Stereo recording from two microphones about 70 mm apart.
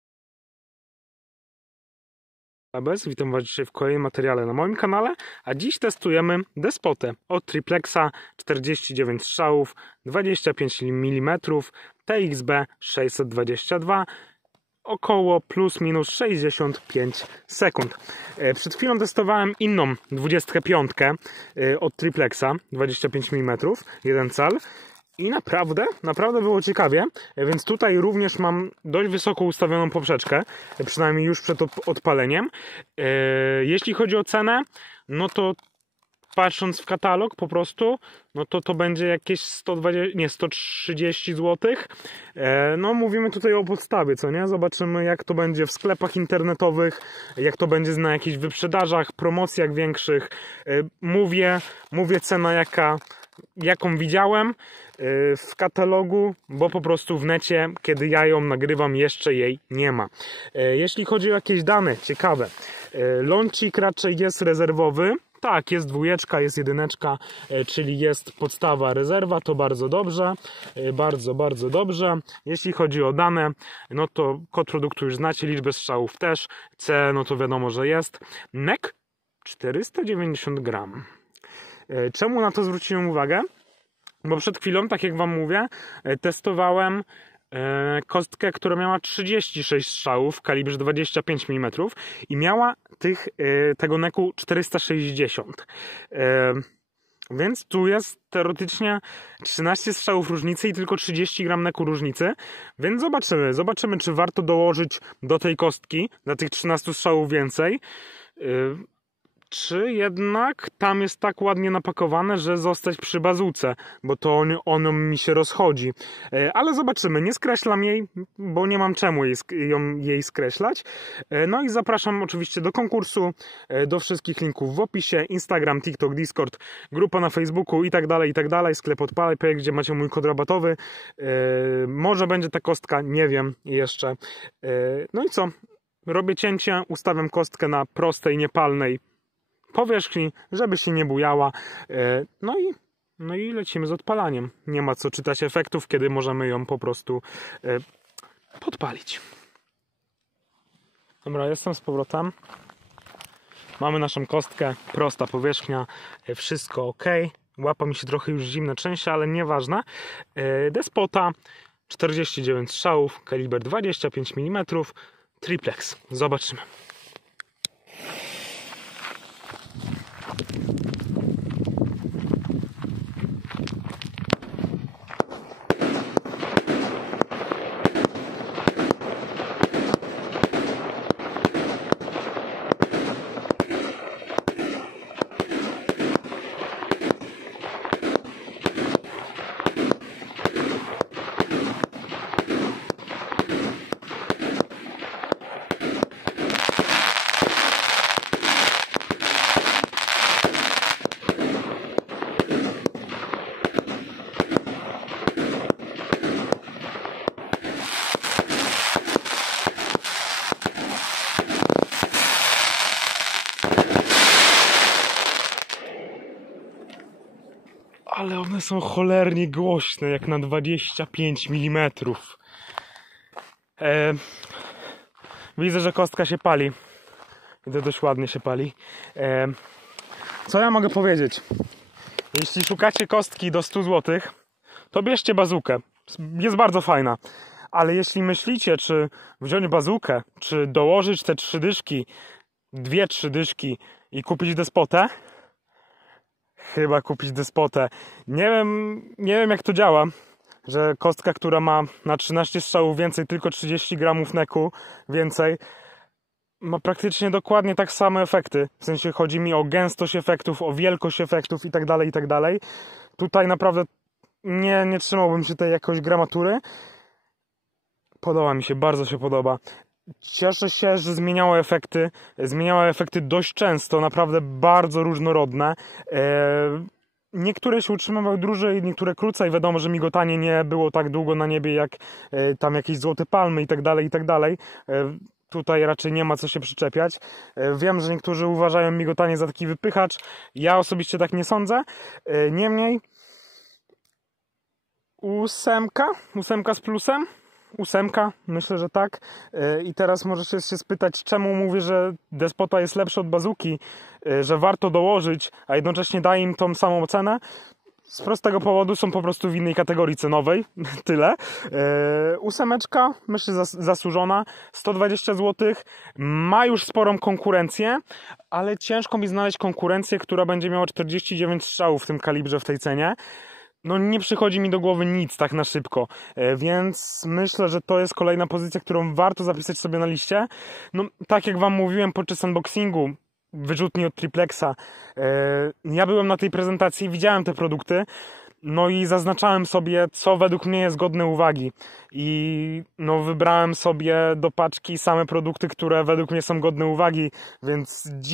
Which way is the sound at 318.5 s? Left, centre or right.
Centre.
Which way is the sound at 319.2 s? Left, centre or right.
Centre.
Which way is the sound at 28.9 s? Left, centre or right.
Centre.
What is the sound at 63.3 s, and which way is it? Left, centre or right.
Speech, right.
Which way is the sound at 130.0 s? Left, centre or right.
Right.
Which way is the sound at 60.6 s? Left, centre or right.
Right.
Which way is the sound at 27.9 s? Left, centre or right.
Right.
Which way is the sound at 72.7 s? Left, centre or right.
Right.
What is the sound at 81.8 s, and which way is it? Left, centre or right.
Speech, right.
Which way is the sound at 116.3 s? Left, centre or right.
Right.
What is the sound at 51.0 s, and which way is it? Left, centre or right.
Speech, right.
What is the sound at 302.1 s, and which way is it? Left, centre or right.
Speech, right.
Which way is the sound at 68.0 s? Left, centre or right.
Right.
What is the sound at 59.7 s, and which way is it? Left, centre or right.
Speech, right.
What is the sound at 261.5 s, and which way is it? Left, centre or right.
A man's voice, right.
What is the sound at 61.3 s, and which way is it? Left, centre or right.
Speech, right.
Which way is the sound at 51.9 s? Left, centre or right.
Right.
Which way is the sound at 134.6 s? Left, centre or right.
Right.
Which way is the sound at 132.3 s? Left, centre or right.
Right.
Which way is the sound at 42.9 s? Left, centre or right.
Right.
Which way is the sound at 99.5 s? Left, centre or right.
Right.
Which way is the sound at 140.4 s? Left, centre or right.
Right.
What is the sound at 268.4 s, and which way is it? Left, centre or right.
A man's voice, right.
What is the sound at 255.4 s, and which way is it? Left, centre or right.
Speech, right.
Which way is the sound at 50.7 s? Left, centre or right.
Right.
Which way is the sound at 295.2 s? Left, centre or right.
Right.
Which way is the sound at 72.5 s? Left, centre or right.
Right.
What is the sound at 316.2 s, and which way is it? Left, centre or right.
Speech, right.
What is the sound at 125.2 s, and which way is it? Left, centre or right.
Speech, right.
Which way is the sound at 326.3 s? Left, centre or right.
Right.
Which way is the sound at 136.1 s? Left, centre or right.
Right.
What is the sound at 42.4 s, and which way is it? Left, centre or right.
Speech, right.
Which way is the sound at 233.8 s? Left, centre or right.
Centre.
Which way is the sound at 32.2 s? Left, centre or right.
Right.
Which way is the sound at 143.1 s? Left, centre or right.
Right.